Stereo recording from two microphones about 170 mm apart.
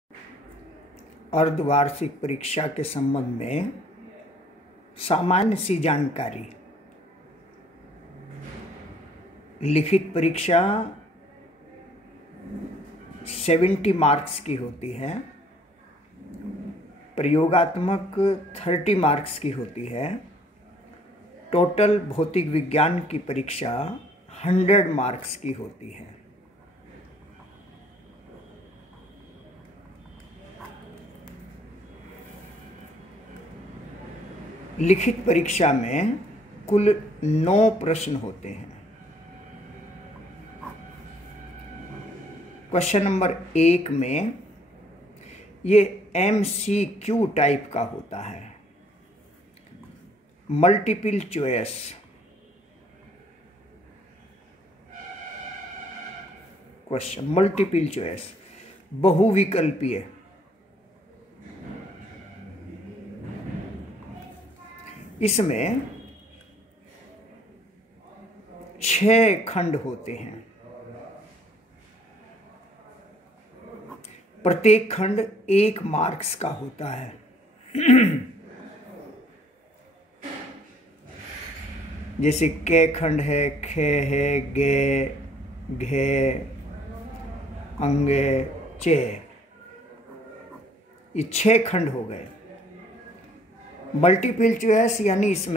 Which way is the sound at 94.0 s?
40° left (ahead or behind).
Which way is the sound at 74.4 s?
40° left (ahead or behind).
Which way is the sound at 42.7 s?
40° left (ahead or behind).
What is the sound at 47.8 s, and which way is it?
Speech, 40° left (ahead or behind).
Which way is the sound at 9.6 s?
40° left (ahead or behind).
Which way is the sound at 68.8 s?
40° left (ahead or behind).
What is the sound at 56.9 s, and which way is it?
Speech, 40° left (ahead or behind).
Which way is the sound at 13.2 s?
35° left (ahead or behind).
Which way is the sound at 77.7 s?
40° left (ahead or behind).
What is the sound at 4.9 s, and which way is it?
Speech, 35° left (ahead or behind).